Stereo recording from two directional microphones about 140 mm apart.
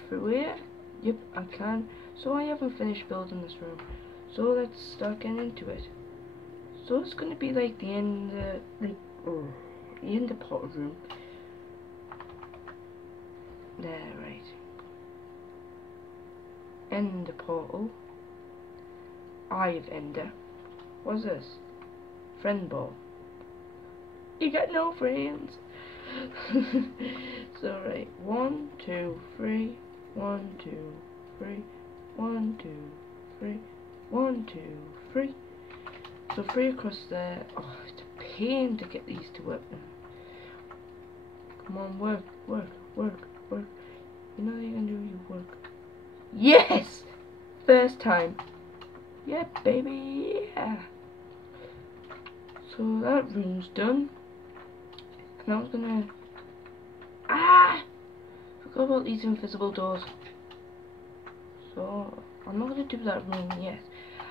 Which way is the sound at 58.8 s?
30° left (ahead or behind).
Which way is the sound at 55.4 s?
30° left (ahead or behind).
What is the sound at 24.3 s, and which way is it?
Speech, 30° left (ahead or behind).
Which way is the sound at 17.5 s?
30° left (ahead or behind).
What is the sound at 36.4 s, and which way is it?
Speech, 40° left (ahead or behind).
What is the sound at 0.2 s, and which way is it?
Speech, 30° left (ahead or behind).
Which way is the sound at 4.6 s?
35° left (ahead or behind).